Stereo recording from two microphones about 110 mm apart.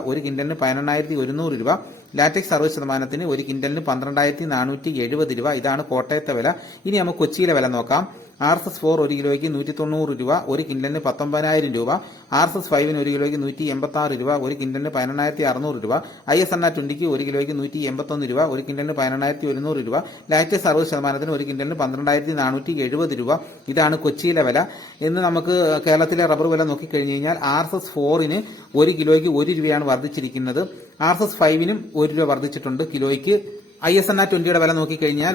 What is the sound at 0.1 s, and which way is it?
Speech, 30° left (ahead or behind).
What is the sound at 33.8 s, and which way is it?
Speech, 30° left (ahead or behind).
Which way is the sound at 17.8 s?
35° left (ahead or behind).